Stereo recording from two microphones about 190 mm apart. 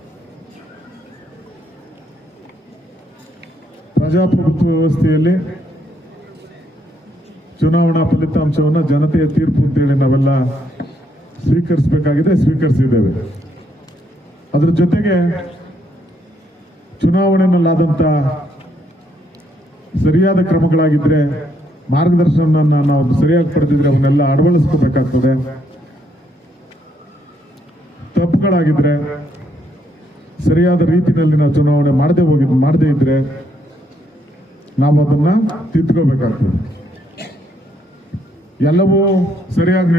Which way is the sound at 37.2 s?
60° left (ahead or behind).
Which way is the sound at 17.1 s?
55° left (ahead or behind).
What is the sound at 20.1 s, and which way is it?
A man's voice, 55° left (ahead or behind).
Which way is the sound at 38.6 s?
60° left (ahead or behind).